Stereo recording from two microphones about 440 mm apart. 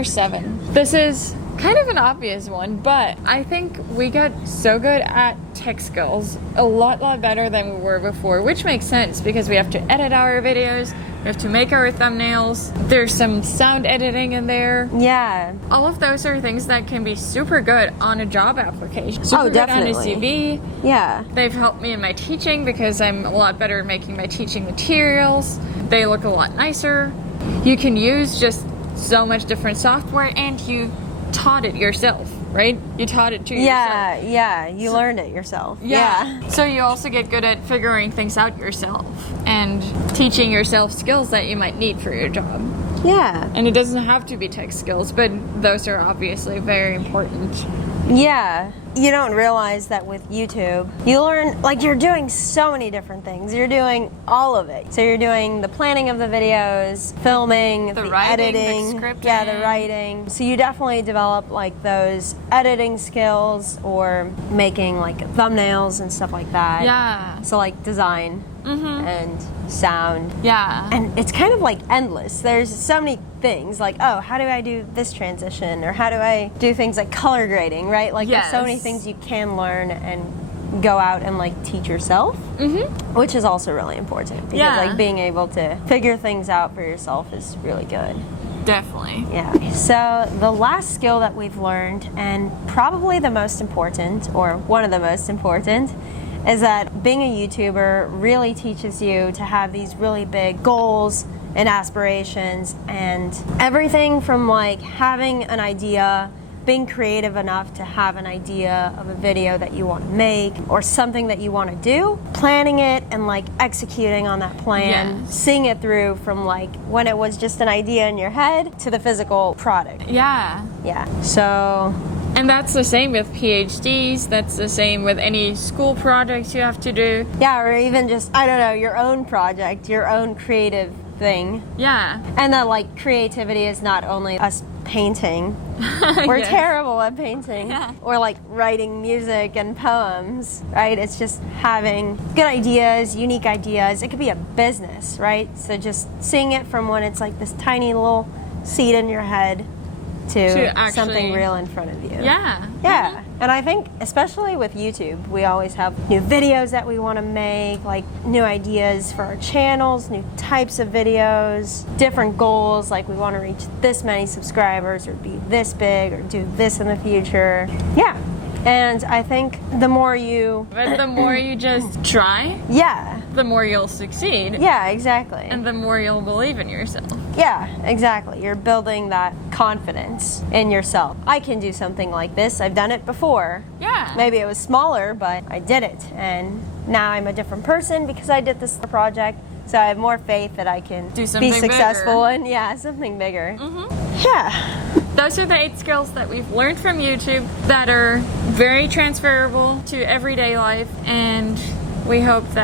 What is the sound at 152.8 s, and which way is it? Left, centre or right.
Speech, left.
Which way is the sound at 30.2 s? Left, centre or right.
Right.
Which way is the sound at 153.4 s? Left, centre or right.
Left.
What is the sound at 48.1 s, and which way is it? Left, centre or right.
A woman's voice, left.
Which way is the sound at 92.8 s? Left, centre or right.
Left.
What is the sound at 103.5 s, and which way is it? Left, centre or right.
A woman's voice, left.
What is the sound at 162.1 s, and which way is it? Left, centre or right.
A woman's voice, left.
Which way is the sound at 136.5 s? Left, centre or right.
Left.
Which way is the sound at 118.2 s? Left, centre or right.
Left.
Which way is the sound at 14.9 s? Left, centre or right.
Left.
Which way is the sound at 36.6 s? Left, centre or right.
Right.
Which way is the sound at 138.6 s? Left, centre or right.
Left.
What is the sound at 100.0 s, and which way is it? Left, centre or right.
A woman's voice, left.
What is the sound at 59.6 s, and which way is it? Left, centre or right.
A woman's voice, left.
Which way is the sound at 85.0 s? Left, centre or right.
Left.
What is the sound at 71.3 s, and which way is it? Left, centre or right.
A woman's voice, left.